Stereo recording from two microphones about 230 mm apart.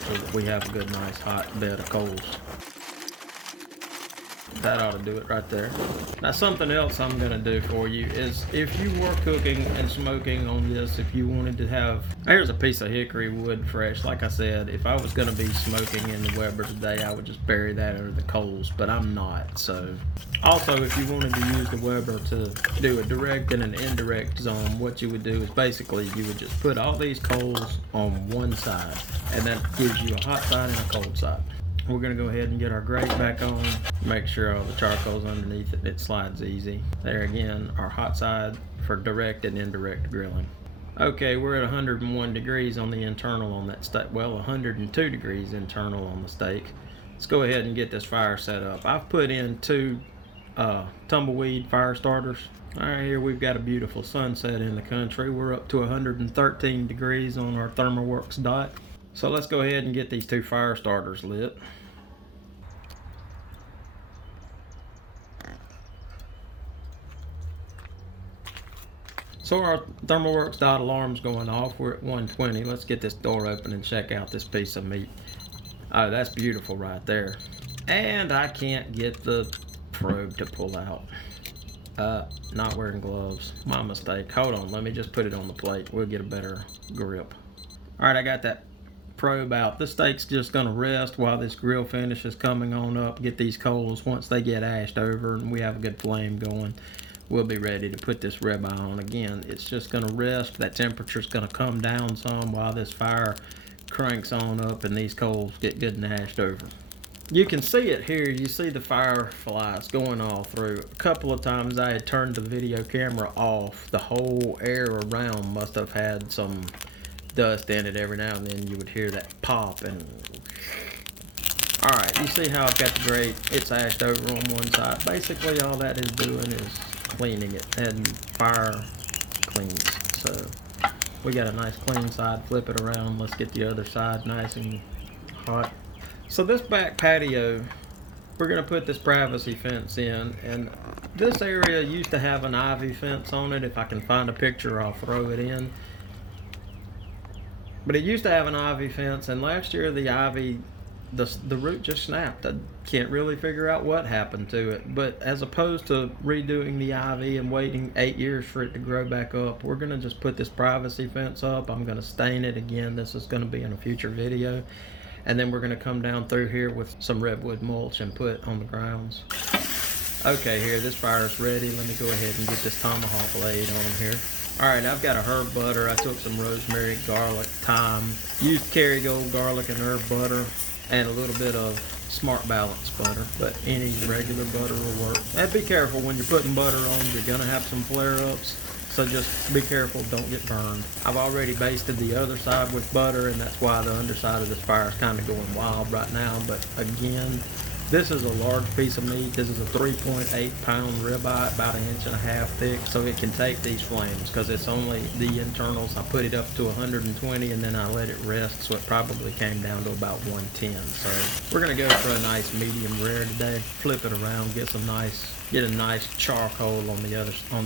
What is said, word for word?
so that we have a good, nice, hot bed of coals. That ought to do it right there. Now, something else I'm going to do for you is if you were cooking and smoking on this, if you wanted to have, here's a piece of hickory wood fresh. Like I said, if I was going to be smoking in the Weber today, I would just bury that under the coals, but I'm not. So also, if you wanted to use the Weber to do a direct and an indirect zone, what you would do is basically you would just put all these coals on one side, and that gives you a hot side and a cold side. We're going to go ahead and get our grate back on, make sure all the charcoal's underneath it, it slides easy. There again, our hot side for direct and indirect grilling. Okay, we're at one hundred one degrees on the internal on that steak, well one hundred two degrees internal on the steak. Let's go ahead and get this fire set up. I've put in two uh, tumbleweed fire starters. Alright, here we've got a beautiful sunset in the country. We're up to one hundred thirteen degrees on our ThermoWorks dot. So let's go ahead and get these two fire starters lit. So our ThermoWorks dot alarm's going off. We're at one twenty. Let's get this door open and check out this piece of meat. Oh, that's beautiful right there. And I can't get the probe to pull out. Uh, not wearing gloves. My mistake. Hold on, let me just put it on the plate. We'll get a better grip. Alright, I got that probe out. This steak's just gonna rest while this grill finish is coming on up. Get these coals, once they get ashed over and we have a good flame going, we'll be ready to put this ribeye on. Again, it's just gonna rest. That temperature's gonna come down some while this fire cranks on up and these coals get good and ashed over. You can see it here. You see the fireflies going all through. A couple of times I had turned the video camera off. The whole air around must have had some dust in it. Every now and then you would hear that pop. And all right, you see how I've got the grate, it's ashed over on one side. Basically all that is doing is cleaning it, and fire cleans. So we got a nice clean side. Flip it around. Let's get the other side nice and hot. So this back patio, we're gonna put this privacy fence in, and this area used to have an ivy fence on it. If I can find a picture, I'll throw it in. But it used to have an ivy fence, and last year the ivy, the, the root just snapped. I can't really figure out what happened to it. But as opposed to redoing the ivy and waiting eight years for it to grow back up, we're gonna just put this privacy fence up. I'm gonna stain it again. This is gonna be in a future video. And then we're gonna come down through here with some redwood mulch and put on the grounds. Okay, here, this fire's ready. Let me go ahead and get this tomahawk laid on here. All right, I've got a herb butter. I took some rosemary, garlic, thyme, used Kerrygold garlic and herb butter, and a little bit of Smart Balance butter, but any regular butter will work. And be careful when you're putting butter on, you're gonna have some flare-ups. So just be careful, don't get burned. I've already basted the other side with butter, and that's why the underside of this fire is kind of going wild right now. But again, this is a large piece of meat. This is a three point eight pound ribeye, about an inch and a half thick, so it can take these flames because it's only the internals. I put it up to one hundred twenty and then I let it rest, so it probably came down to about one ten. So we're gonna go for a nice medium rare today. Flip it around, get some nice, get a nice charcoal on the other on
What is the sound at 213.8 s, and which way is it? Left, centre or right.
Speech, right.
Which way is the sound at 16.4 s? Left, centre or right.
Right.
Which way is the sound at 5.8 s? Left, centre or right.
Right.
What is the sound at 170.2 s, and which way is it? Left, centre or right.
Speech, right.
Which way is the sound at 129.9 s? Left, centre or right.
Right.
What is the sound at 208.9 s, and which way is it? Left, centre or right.
Speech, right.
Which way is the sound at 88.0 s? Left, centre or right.
Right.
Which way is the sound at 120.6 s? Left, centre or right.
Right.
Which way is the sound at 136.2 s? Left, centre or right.
Right.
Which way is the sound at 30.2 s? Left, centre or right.
Right.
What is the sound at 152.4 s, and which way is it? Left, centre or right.
Speech, right.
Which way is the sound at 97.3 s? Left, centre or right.
Right.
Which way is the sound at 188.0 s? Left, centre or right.
Right.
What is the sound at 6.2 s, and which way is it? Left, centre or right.
Speech, right.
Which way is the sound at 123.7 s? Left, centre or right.
Right.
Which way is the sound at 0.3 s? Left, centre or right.
Right.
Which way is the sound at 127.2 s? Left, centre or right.
Right.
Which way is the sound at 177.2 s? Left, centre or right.
Right.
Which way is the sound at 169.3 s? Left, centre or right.
Centre.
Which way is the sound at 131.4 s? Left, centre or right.
Right.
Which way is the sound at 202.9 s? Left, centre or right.
Right.